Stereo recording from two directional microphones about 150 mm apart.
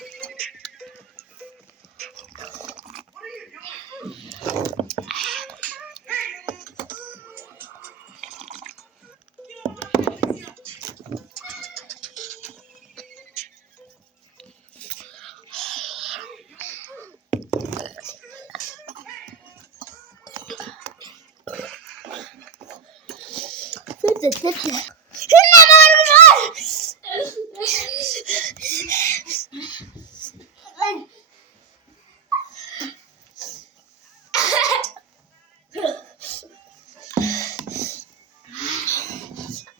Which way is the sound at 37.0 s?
20° left (ahead or behind).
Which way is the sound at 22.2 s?
Centre (ahead or behind).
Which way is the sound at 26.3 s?
5° left (ahead or behind).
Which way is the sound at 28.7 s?
15° left (ahead or behind).